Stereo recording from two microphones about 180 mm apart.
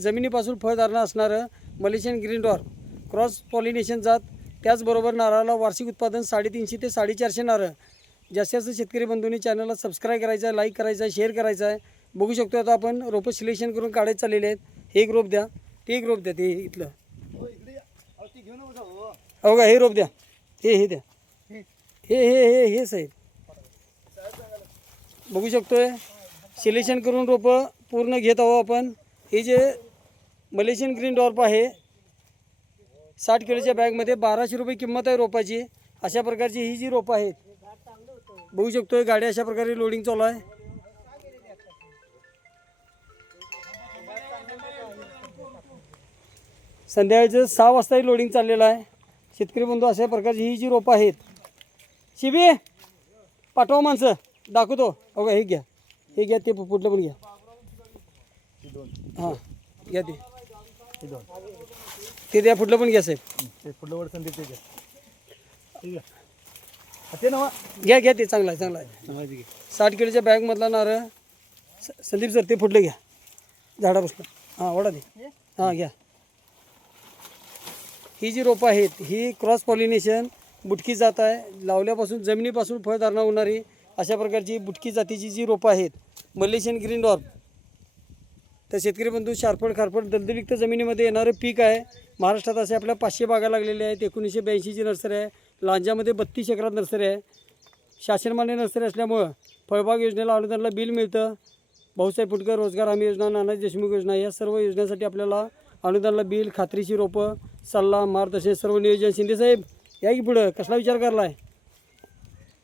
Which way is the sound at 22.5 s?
15° right (ahead or behind).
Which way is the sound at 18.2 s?
45° right (ahead or behind).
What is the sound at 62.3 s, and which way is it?
Speech, 5° right (ahead or behind).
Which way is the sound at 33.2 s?
5° right (ahead or behind).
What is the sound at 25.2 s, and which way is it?
Speech, 5° right (ahead or behind).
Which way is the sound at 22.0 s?
10° right (ahead or behind).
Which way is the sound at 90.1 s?
10° left (ahead or behind).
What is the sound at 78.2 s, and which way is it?
Speech, 5° right (ahead or behind).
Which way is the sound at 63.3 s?
15° left (ahead or behind).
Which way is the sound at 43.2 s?
25° left (ahead or behind).